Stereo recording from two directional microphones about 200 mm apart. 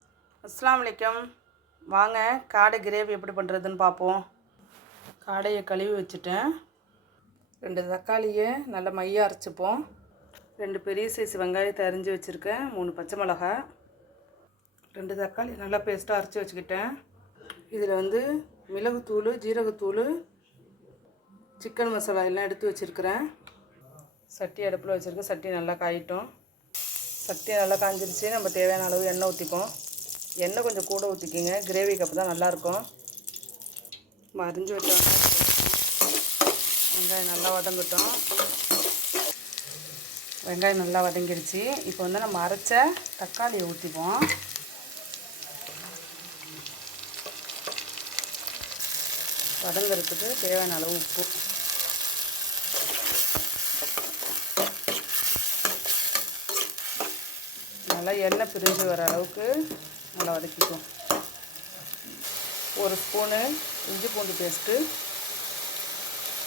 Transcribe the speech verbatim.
அஸ்ஸலாமு அலைக்கும். வாங்க காடை கிரேவி எப்படி பண்ணுறதுன்னு பார்ப்போம். காடையை கழுவி வச்சுட்டேன். ரெண்டு தக்காளியை நல்லா மையாக அரைச்சிப்போம். ரெண்டு பெரிய சைஸ் வெங்காயத்தை அரிஞ்சு வச்சுருக்கேன். மூணு பச்சை மிளகா, ரெண்டு தக்காளி நல்லா பேஸ்ட்டாக அரைச்சி வச்சுக்கிட்டேன். இதில் வந்து மிளகுத்தூள், ஜீரகத்தூள், சிக்கன் மசாலா எல்லாம் எடுத்து வச்சுருக்கிறேன். சட்டி அடுப்பில் வச்சுருக்கேன். சட்டி நல்லா காயிட்டோம். சட்டி நல்லா காய்ஞ்சிருச்சு. நம்ம தேவையான அளவு எண்ணெய் ஊற்றிப்போம். எண்ணெய் கொஞ்சம் கூட ஊற்றிக்கிங்க, கிரேவிக்கு அப்போ தான் நல்லாயிருக்கும். நம்ம அரிஞ்சு வச்ச வெங்காயம் நல்லா வதங்கட்டும். வெங்காயம் நல்லா வதங்கிடுச்சு. இப்போ வந்து நம்ம அரைச்ச தக்காளியை ஊற்றிப்போம். வதங்கிறதுக்கு தேவையான அளவு உப்பு. நல்லா எண்ணெய் பிரிஞ்சு வர அளவுக்கு நல்லா வதக்கிக்கும். ஒரு ஸ்பூனு இஞ்சி பூண்டு பேஸ்ட்டு,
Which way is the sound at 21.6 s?
20° left (ahead or behind).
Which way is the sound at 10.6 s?
10° left (ahead or behind).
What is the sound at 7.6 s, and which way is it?
Speech, 20° right (ahead or behind).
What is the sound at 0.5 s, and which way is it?
Speech, 10° right (ahead or behind).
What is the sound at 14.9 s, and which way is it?
Speech, 15° left (ahead or behind).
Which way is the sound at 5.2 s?
20° right (ahead or behind).